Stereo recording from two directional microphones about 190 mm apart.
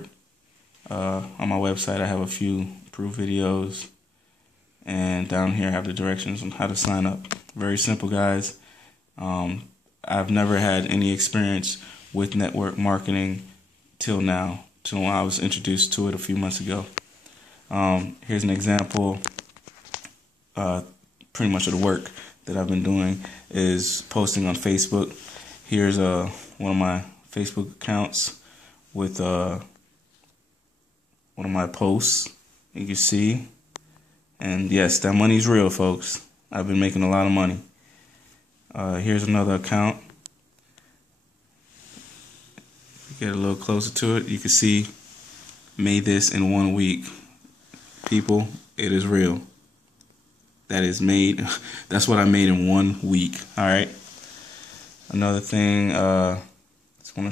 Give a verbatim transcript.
Uh, on my website, I have a few proof videos, and down here I have the directions on how to sign up. Very simple, guys. Um, I've never had any experience with network marketing till now, till when I was introduced to it a few months ago. Um, here's an example. Uh, pretty much of the work that I've been doing is posting on Facebook. Here's uh, one of my Facebook accounts with uh, one of my posts, you can see. And yes, that money's real, folks. I've been making a lot of money. Uh, here's another account. Get a little closer to it, you can see, made this in one week. People, it is real. That is made, that's what I made in one week. Alright. Another thing, uh,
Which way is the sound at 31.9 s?
15° right (ahead or behind).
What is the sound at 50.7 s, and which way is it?
Speech, 10° right (ahead or behind).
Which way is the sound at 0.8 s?
10° left (ahead or behind).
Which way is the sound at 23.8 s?
15° right (ahead or behind).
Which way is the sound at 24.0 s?
Centre (ahead or behind).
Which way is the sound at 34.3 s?
5° left (ahead or behind).